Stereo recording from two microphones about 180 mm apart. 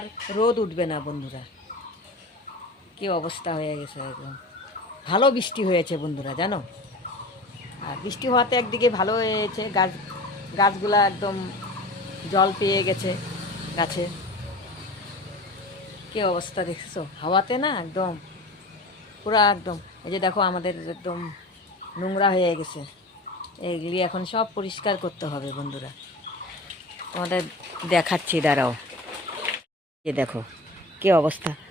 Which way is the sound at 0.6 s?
30° left (ahead or behind).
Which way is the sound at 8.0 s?
20° left (ahead or behind).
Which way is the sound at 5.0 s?
25° left (ahead or behind).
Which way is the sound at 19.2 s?
25° left (ahead or behind).